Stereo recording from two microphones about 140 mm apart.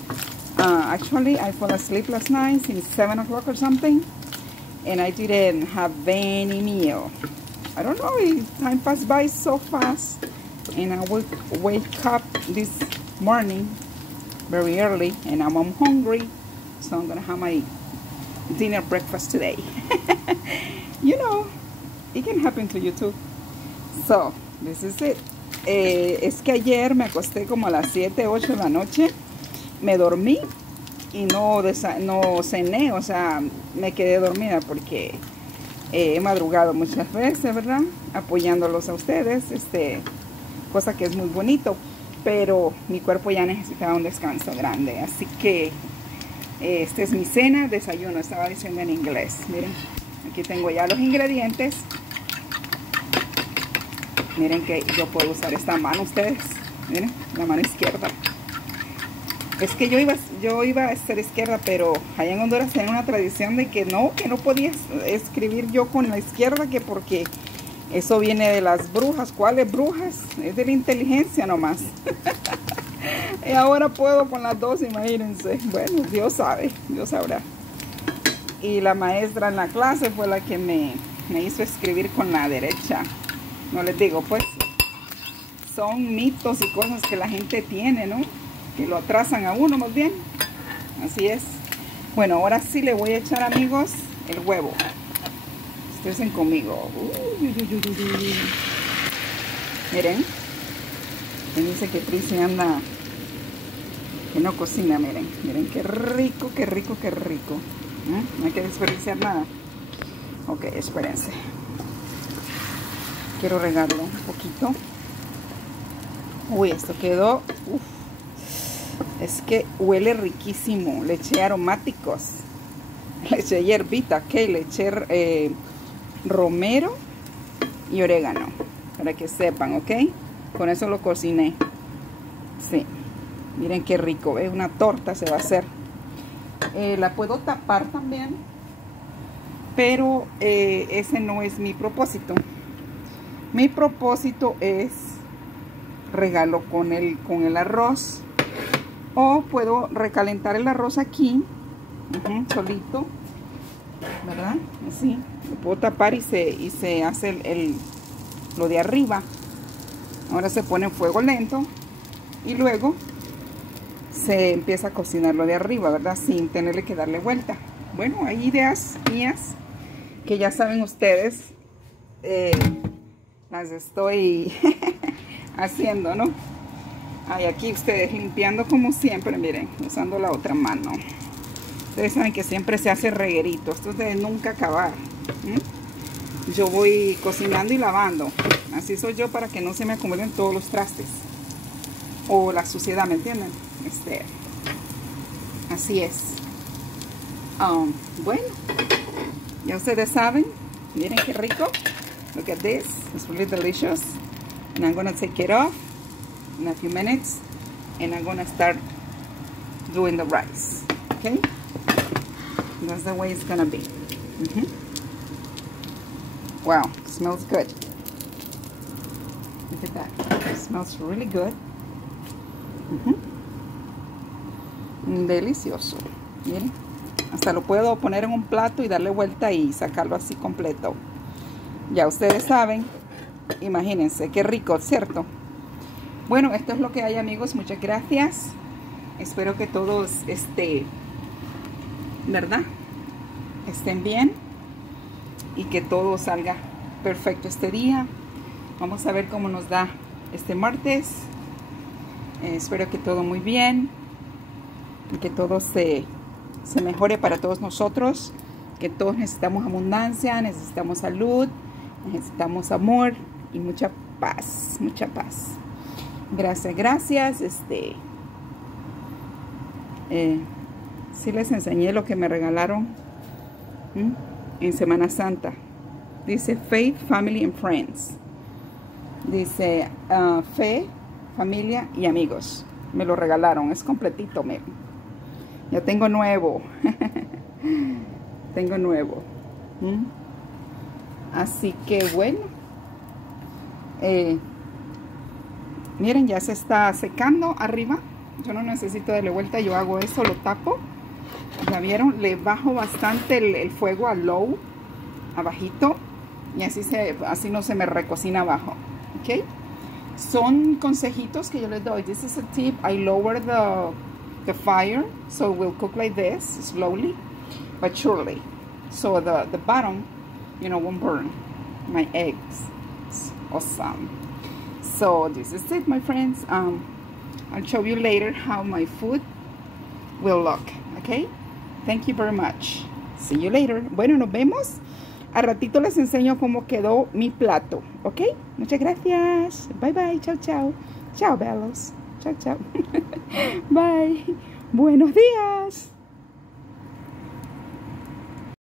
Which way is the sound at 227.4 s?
5° right (ahead or behind).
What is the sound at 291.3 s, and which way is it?
A woman's voice, 60° left (ahead or behind).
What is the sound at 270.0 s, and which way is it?
Speech, 10° left (ahead or behind).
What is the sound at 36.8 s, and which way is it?
Speech, 10° left (ahead or behind).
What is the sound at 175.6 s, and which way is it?
Speech, 10° right (ahead or behind).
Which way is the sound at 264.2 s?
10° left (ahead or behind).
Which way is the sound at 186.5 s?
20° right (ahead or behind).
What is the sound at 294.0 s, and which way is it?
Speech, 30° left (ahead or behind).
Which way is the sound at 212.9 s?
15° right (ahead or behind).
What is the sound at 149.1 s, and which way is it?
A woman's voice, 20° right (ahead or behind).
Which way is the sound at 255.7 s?
5° left (ahead or behind).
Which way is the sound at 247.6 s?
10° right (ahead or behind).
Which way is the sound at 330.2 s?
Centre (ahead or behind).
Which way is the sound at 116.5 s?
Centre (ahead or behind).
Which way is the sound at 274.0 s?
5° left (ahead or behind).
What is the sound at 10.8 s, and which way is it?
Speech, 5° right (ahead or behind).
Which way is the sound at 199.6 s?
15° right (ahead or behind).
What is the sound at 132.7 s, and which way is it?
Speech, 10° left (ahead or behind).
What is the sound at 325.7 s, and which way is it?
A woman's voice, 15° right (ahead or behind).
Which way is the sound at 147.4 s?
15° right (ahead or behind).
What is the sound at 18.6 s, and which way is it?
Speech, 5° right (ahead or behind).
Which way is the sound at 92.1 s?
10° right (ahead or behind).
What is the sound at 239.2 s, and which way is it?
Speech, 25° right (ahead or behind).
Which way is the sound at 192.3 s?
20° right (ahead or behind).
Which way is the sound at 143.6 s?
20° right (ahead or behind).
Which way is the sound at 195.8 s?
20° right (ahead or behind).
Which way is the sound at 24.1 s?
25° left (ahead or behind).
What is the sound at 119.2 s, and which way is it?
Speech, centre (ahead or behind).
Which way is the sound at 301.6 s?
20° right (ahead or behind).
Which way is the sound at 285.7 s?
10° left (ahead or behind).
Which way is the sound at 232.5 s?
Centre (ahead or behind).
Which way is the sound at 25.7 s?
Centre (ahead or behind).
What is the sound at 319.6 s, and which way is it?
A woman's voice, 20° right (ahead or behind).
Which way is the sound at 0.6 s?
Centre (ahead or behind).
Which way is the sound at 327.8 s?
5° right (ahead or behind).